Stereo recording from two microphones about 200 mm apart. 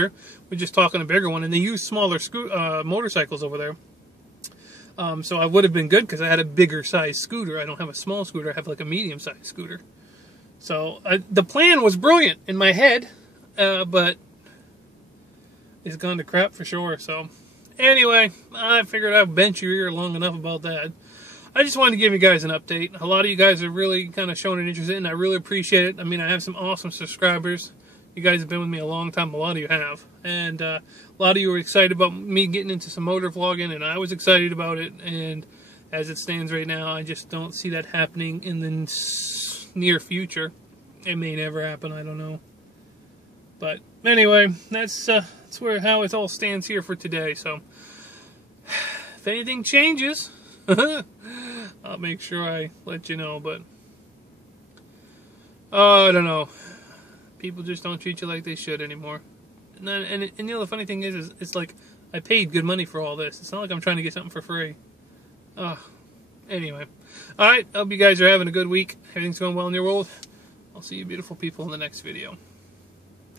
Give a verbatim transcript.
We just talk on a bigger one, and they use smaller sco uh, motorcycles over there. Um, so I would have been good because I had a bigger size scooter. I don't have a small scooter. I have like a medium sized scooter. So I, the plan was brilliant in my head, uh, but it's gone to crap for sure. So anyway, I figured I'd bench your ear long enough about that. I just wanted to give you guys an update. A lot of you guys have really kind of shown an interest in it, and I really appreciate it. I mean, I have some awesome subscribers. You guys have been with me a long time. A lot of you have. And uh, a lot of you were excited about me getting into some motor vlogging, and I was excited about it. And as it stands right now, I just don't see that happening in the near future. It may never happen. I don't know. But anyway, that's, uh, that's where how it all stands here for today. So if anything changes, I'll make sure I let you know. But oh, I don't know. People just don't treat you like they should anymore. And, then, and, and you know, the funny thing is, is, it's like, I paid good money for all this. It's not like I'm trying to get something for free. Uh, anyway. Alright, I hope you guys are having a good week. Everything's going well in your world. I'll see you beautiful people in the next video.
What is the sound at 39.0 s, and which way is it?
Speech, 15° left (ahead or behind).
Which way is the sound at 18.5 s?
10° right (ahead or behind).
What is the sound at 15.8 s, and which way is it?
Speech, 15° right (ahead or behind).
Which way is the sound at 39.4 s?
10° right (ahead or behind).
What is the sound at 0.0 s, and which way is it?
Speech, 10° right (ahead or behind).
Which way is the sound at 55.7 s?
10° right (ahead or behind).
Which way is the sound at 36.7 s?
10° right (ahead or behind).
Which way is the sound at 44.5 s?
20° right (ahead or behind).